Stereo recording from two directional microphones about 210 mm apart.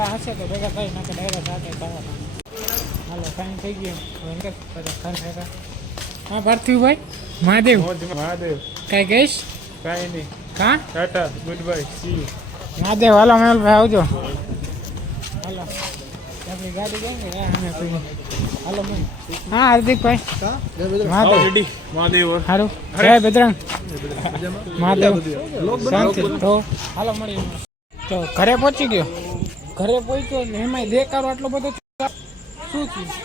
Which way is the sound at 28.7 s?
15° right (ahead or behind).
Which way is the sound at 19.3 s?
20° left (ahead or behind).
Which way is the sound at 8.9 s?
50° right (ahead or behind).